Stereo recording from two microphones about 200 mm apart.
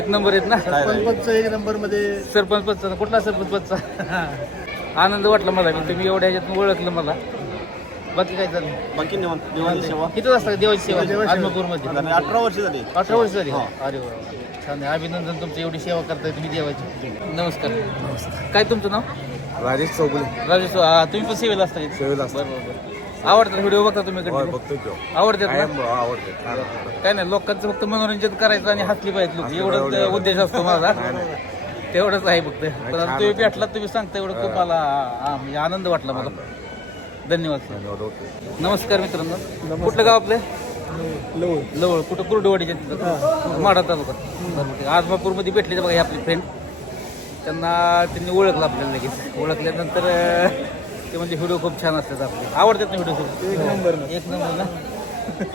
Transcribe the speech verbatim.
एक नंबर आहेत ना सरपंच एक नंबर मध्ये सरपंच पदचा कुठला सरपंच पदचा आनंद वाटला मला की तुम्ही एवढ्या ह्याच्यातून ओळखलं मला. बाकी काय झालं बाकी देवाची सेवा किती असतात देवाची सेवा आत्मापूरमध्ये अठरा वर्ष झाली अठरा वर्ष झाली अरे वा छान आहे अभिनंदन तुमचं एवढी सेवा करताय तुम्ही देवाची. नमस्कार काय तुमचं नाव राजेश चौगुले राजेश तुम्ही पण सेवेला असता सेवेला असता बरोबर आवडतात व्हिडिओ बघता तुम्ही आवडतात आवडतात काय नाही लोकांचं फक्त मनोरंजन करायचं आणि हसली पाहिजे लोक एवढंच उद्देश असतो माझा तेवढंच आहे फक्त पण तुम्ही भेटला तुम्ही सांगता एवढं खूप मला म्हणजे आनंद वाटला मला. धन्यवाद सर. नमस्कार मित्रांनो कुठलं गाव आपलं लवळ लवळ कुठं कुर्डवाडीच्या तिथं माढा तालुका बरोबर आजमापूरमध्ये भेटले बघा हे आपले फ्रेंड त्यांना त्यांनी ओळखलं आपल्याला लगेच ओळखल्यानंतर ते म्हणजे व्हिडिओ खूप छान असतात आपले आवडतात ना व्हिडिओ एक नंबर एक नंबर ना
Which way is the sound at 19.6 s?
20° right (ahead or behind).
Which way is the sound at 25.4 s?
15° right (ahead or behind).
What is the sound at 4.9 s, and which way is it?
A man's voice, 10° left (ahead or behind).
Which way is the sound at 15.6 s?
Centre (ahead or behind).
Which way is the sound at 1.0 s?
5° right (ahead or behind).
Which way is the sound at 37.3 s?
5° left (ahead or behind).